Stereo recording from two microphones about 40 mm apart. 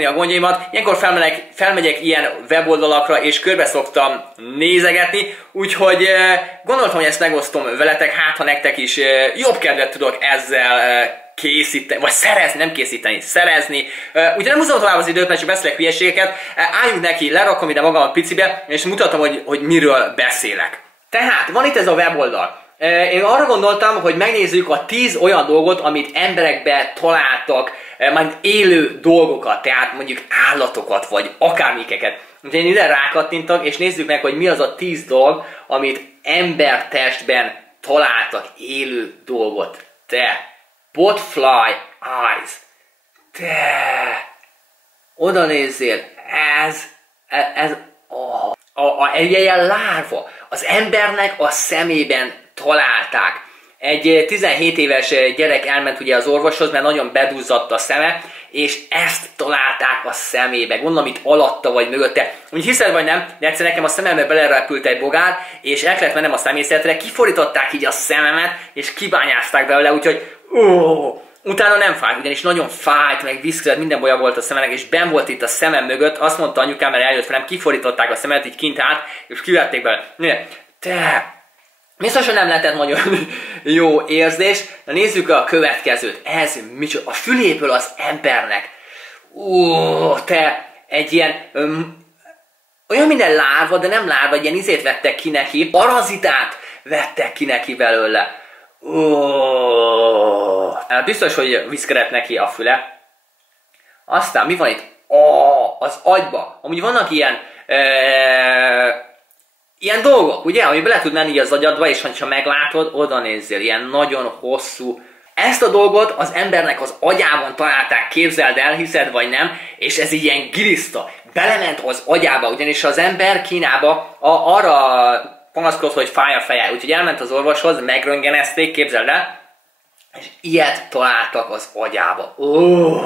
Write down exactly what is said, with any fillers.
a gondjaimat. Ilyenkor felmegyek, felmegyek ilyen weboldalakra és körbe szoktam nézegetni, úgyhogy gondoltam, hogy ezt megosztom veletek, hát ha nektek is jobb kedvet tudok ezzel készíteni, vagy szerezni, nem készíteni, szerezni. Ugye nem húzom tovább az időt, mert csak beszélek hülyeségeket. Álljunk neki, lerakom ide magam a picibe, és mutatom, hogy, hogy miről beszélek. Tehát van itt ez a weboldal. Én arra gondoltam, hogy megnézzük a tíz olyan dolgot, amit emberekbe találtak, majd élő dolgokat, tehát mondjuk állatokat, vagy akármikeket. Úgyhogy én ide rákattintok, és nézzük meg, hogy mi az a tíz dolog, amit embertestben találtak élő dolgot. Te! Botfly eyes. Te! Oda nézzél, ez, ez a, a, a, egy ilyen lárva. Az embernek a szemében találták. Egy tizenhét éves gyerek elment ugye az orvoshoz, mert nagyon beduzzadt a szeme, és ezt találták a szemébe. Gondolom itt alatta vagy mögötte. Úgy hiszed vagy nem, de egyszer nekem a szemembe belerepült egy bogár, és el kellett mennem a szemészetre, kifordították így a szememet, és kibányázták belőle, úgyhogy ó, utána nem fájt, ugyanis nagyon fájt, meg viszkizett, minden bolya volt a szememnek, és benn volt itt a szemem mögött, azt mondta anyukám, mert eljött velem, kifordították a szememet, így kint állt, és kivették belőle. Te! Biztosan nem lehetett nagyon jó érzés. Na nézzük a következőt. Ez micsoda? A füléből az embernek. Ó, te egy ilyen... Öm, olyan minden lárva, de nem lárva, egy ilyen izét vettek ki neki. Parazitát vettek ki neki belőle. Ó, biztos, hogy viszkedett neki a füle. Aztán mi van itt? Ó, az agyba. Amúgy vannak ilyen... Ee, Ilyen dolgok, ugye, ami bele tud menni az agyadba, és ha meglátod, oda nézzél, ilyen nagyon hosszú. Ezt a dolgot az embernek az agyában találták, képzeld el, hiszed vagy nem, és ez ilyen giliszta, belement az agyába, ugyanis az ember Kínába a, arra panaszkodott, hogy fáj a feje, úgyhogy elment az orvoshoz, megröntgenezték, képzeld el, és ilyet találtak az agyába. Oh.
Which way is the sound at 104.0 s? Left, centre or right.
Centre.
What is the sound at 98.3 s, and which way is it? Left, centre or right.
Mantra, centre.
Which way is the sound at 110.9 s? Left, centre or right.
Centre.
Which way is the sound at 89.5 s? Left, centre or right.
Centre.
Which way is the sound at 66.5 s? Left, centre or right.
Centre.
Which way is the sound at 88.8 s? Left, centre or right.
Centre.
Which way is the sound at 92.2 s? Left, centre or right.
Centre.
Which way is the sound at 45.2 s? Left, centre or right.
Centre.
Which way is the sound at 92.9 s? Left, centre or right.
Centre.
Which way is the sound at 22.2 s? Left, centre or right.
Centre.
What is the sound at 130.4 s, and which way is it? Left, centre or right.
Speech, centre.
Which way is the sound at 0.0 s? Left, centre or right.
Centre.